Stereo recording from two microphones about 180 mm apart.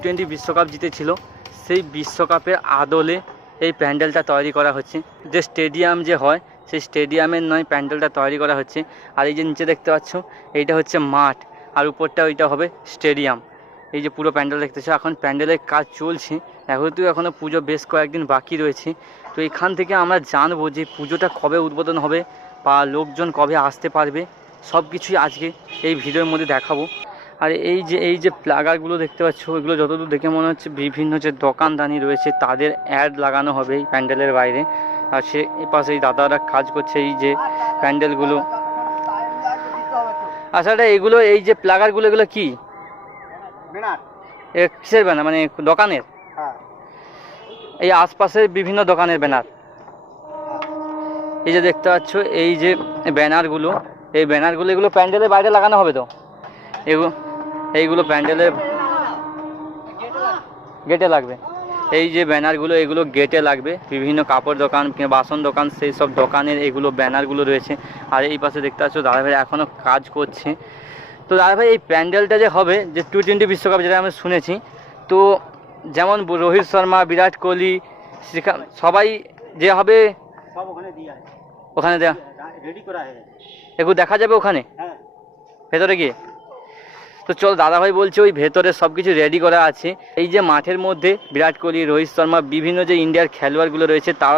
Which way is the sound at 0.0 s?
15° right (ahead or behind).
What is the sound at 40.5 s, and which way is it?
Speech, centre (ahead or behind).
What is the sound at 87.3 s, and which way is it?
Speech, centre (ahead or behind).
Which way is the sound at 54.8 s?
20° left (ahead or behind).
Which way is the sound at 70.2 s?
10° right (ahead or behind).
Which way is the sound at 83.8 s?
Centre (ahead or behind).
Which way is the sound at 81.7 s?
5° right (ahead or behind).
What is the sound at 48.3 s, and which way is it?
Speech, 10° left (ahead or behind).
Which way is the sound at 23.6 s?
5° right (ahead or behind).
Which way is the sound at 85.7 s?
Centre (ahead or behind).